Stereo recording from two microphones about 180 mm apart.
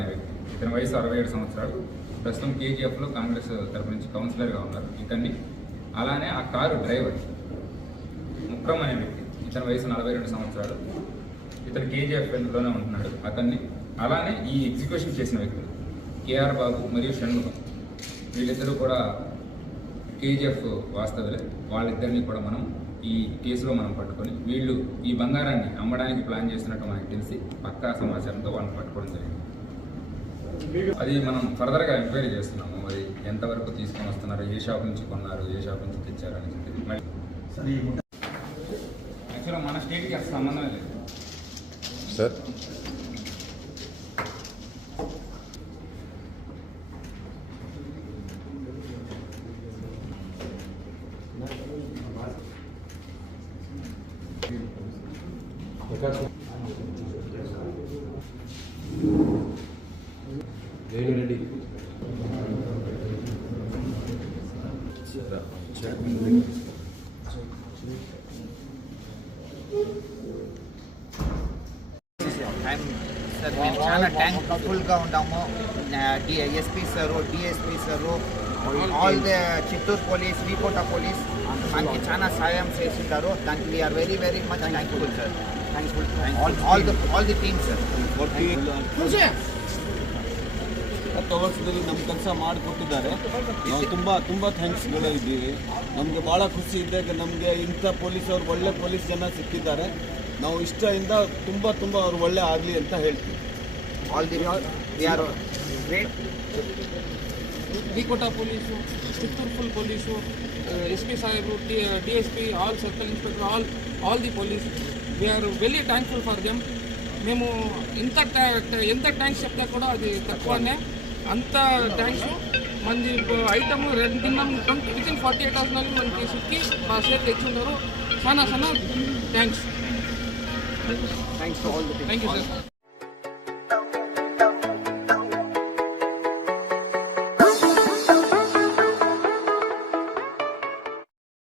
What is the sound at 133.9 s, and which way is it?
Music, centre (ahead or behind).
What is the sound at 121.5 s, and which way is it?
Speech, 40° right (ahead or behind).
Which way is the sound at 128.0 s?
35° right (ahead or behind).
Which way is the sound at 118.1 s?
45° right (ahead or behind).